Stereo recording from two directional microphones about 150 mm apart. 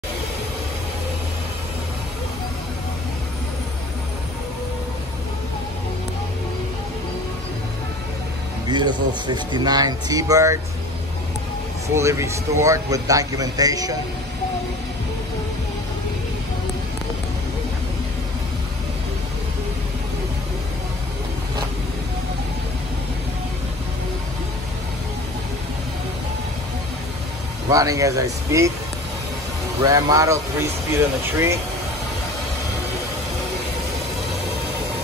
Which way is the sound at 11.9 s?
20° right (ahead or behind).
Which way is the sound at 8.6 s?
30° right (ahead or behind).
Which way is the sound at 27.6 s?
20° right (ahead or behind).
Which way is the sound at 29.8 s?
20° right (ahead or behind).